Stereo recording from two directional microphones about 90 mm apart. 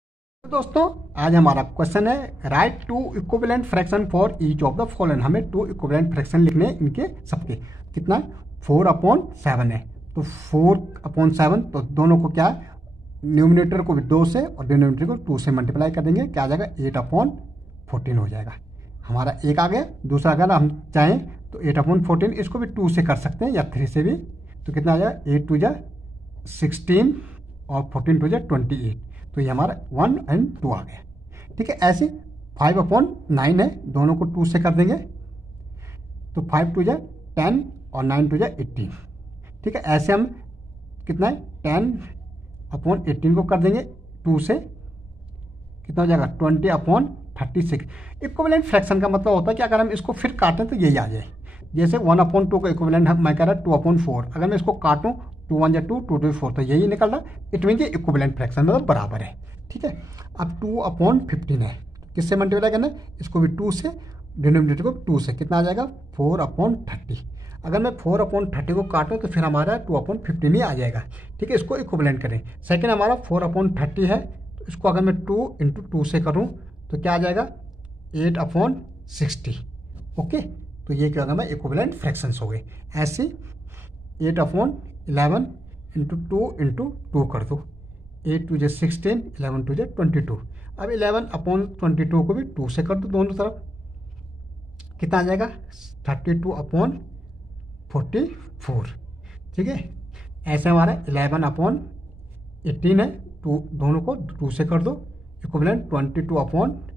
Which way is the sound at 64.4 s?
45° right (ahead or behind).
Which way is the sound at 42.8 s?
25° right (ahead or behind).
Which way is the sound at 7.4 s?
40° right (ahead or behind).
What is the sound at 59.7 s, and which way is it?
Speech, 40° right (ahead or behind).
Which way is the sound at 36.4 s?
35° right (ahead or behind).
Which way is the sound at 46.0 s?
20° right (ahead or behind).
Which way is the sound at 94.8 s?
10° right (ahead or behind).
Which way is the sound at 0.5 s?
15° right (ahead or behind).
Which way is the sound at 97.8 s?
Centre (ahead or behind).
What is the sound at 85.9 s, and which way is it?
Speech, 25° right (ahead or behind).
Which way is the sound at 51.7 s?
15° right (ahead or behind).